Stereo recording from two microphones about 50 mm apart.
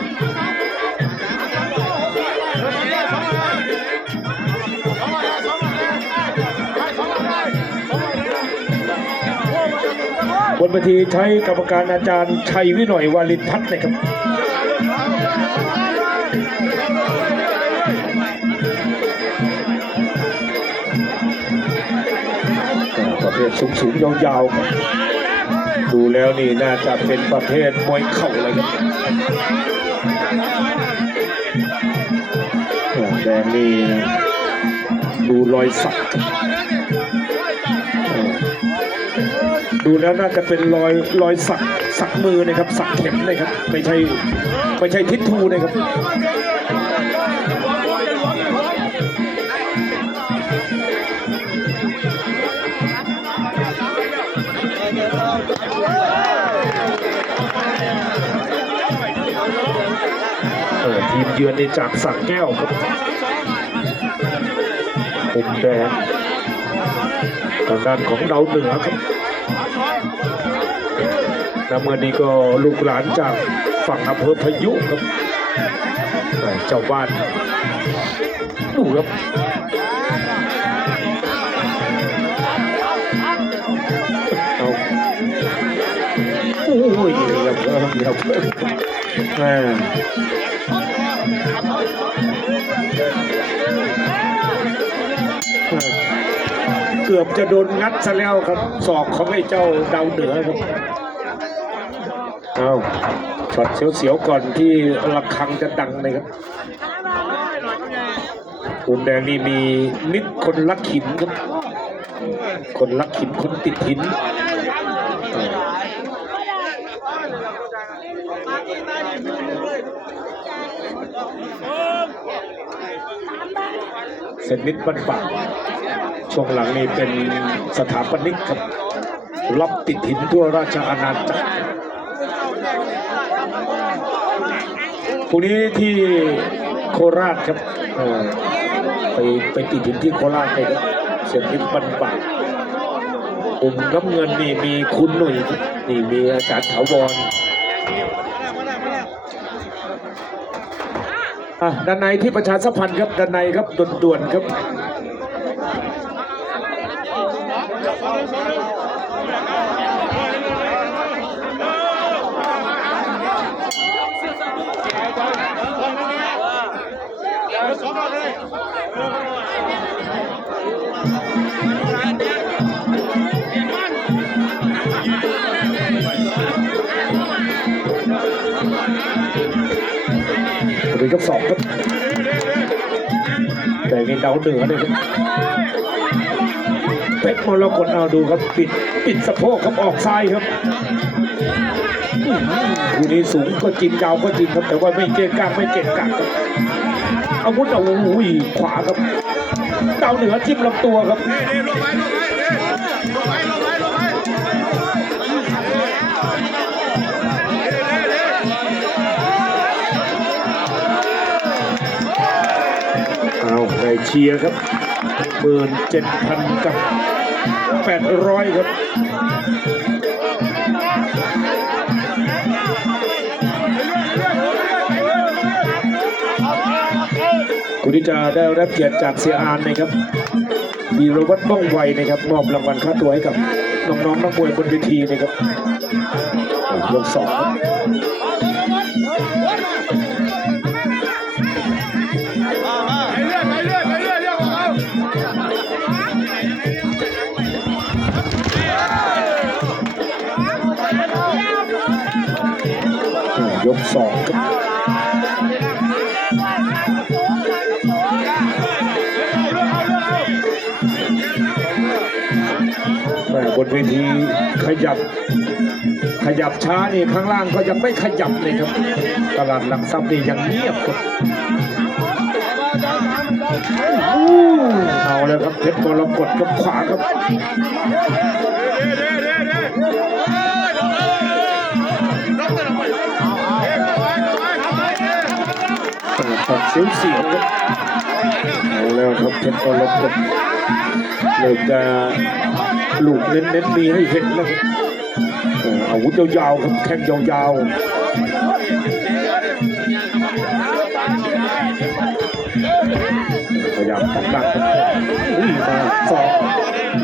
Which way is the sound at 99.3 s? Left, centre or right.
Centre.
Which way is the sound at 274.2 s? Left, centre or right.
Centre.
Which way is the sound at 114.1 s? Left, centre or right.
Right.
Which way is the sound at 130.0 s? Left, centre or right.
Centre.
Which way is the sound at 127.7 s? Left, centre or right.
Centre.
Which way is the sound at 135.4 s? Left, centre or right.
Centre.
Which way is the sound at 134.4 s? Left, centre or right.
Centre.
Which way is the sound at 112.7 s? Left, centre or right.
Centre.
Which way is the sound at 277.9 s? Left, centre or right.
Centre.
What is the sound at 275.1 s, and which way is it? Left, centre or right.
Speech, centre.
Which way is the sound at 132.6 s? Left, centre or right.
Centre.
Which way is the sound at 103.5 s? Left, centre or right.
Centre.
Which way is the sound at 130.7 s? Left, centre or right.
Centre.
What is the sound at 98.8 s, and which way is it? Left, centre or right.
Speech, centre.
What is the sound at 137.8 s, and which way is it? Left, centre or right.
Chatter, centre.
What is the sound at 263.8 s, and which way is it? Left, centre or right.
Speech, centre.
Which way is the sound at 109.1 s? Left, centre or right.
Centre.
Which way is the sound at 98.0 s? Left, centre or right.
Centre.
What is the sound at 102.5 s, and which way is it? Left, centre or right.
Speech, centre.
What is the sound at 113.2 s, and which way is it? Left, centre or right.
A man's voice, centre.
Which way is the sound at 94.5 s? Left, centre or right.
Centre.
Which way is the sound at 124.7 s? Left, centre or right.
Centre.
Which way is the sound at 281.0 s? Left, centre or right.
Centre.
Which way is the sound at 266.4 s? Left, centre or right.
Centre.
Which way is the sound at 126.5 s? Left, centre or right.
Centre.